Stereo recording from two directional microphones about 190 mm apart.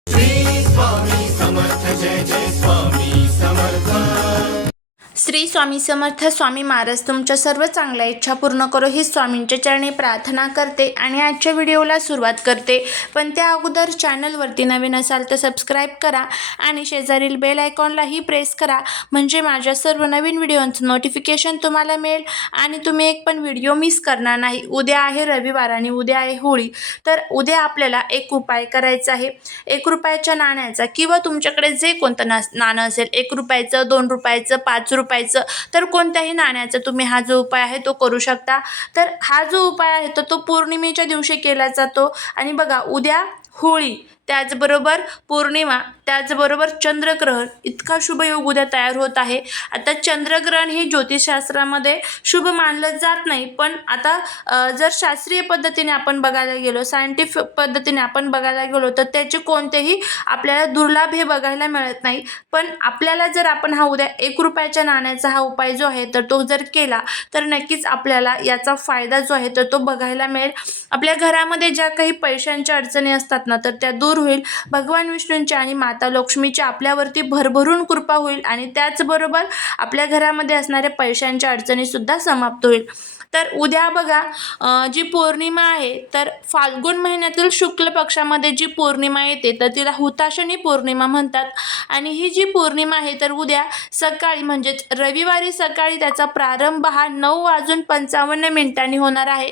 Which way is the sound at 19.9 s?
25° left (ahead or behind).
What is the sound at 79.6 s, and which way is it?
A woman's voice, 10° left (ahead or behind).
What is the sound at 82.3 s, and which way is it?
A woman's voice, 5° left (ahead or behind).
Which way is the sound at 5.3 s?
Centre (ahead or behind).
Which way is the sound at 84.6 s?
25° left (ahead or behind).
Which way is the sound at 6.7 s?
15° left (ahead or behind).